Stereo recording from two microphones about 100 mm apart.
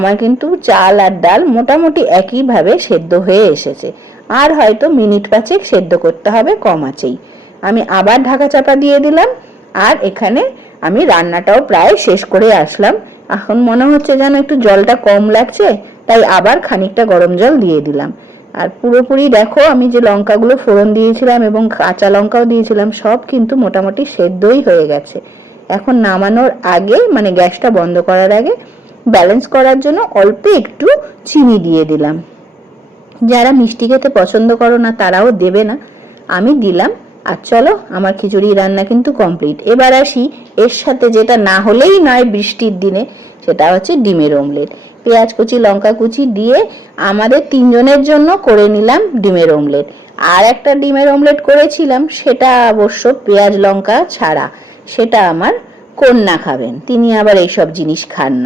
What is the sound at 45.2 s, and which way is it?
Speech, 25° right (ahead or behind).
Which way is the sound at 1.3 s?
20° right (ahead or behind).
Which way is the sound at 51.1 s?
20° right (ahead or behind).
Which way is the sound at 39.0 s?
20° right (ahead or behind).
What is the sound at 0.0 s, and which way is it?
Speech, 30° right (ahead or behind).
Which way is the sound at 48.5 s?
30° right (ahead or behind).